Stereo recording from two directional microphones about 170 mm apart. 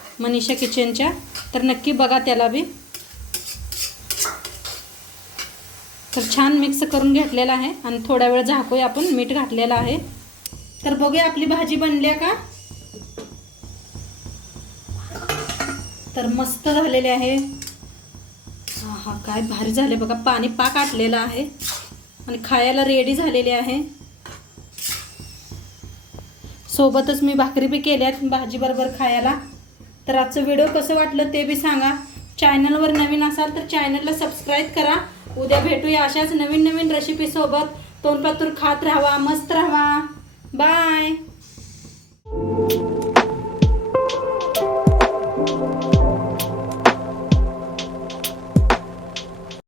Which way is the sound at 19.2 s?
45° left (ahead or behind).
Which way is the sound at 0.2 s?
35° left (ahead or behind).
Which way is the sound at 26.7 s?
30° left (ahead or behind).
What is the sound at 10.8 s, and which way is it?
A woman's voice, 45° left (ahead or behind).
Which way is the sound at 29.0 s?
45° left (ahead or behind).